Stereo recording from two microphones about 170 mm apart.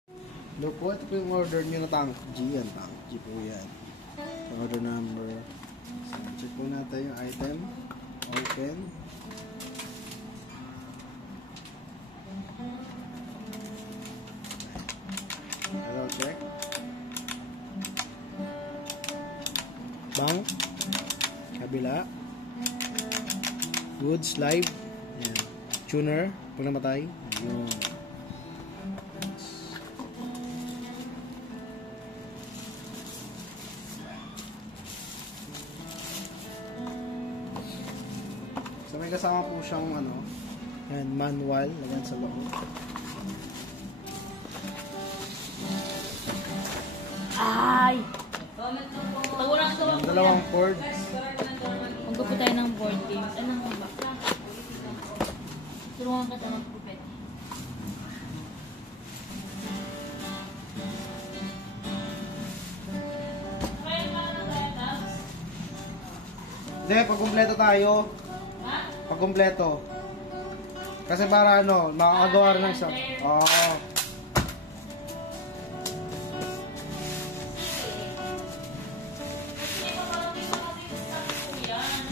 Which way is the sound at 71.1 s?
70° left (ahead or behind).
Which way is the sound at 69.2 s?
65° left (ahead or behind).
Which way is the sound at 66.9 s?
65° left (ahead or behind).